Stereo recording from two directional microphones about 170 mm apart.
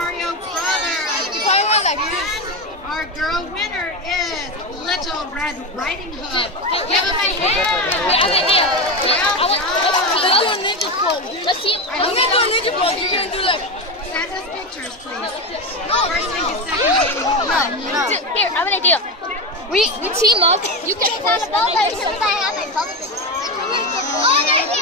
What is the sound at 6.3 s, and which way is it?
Speech, 35° left (ahead or behind).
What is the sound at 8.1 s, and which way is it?
Speech, 35° left (ahead or behind).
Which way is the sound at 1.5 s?
40° left (ahead or behind).